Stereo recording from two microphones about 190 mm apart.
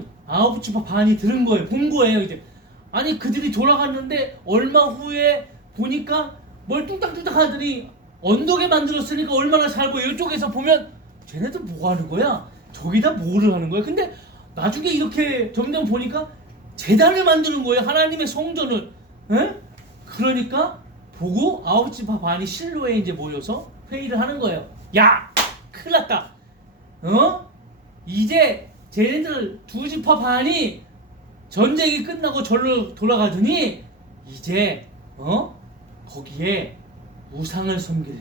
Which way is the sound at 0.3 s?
55° right (ahead or behind).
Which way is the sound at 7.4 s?
55° right (ahead or behind).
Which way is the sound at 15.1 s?
55° right (ahead or behind).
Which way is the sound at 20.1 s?
55° right (ahead or behind).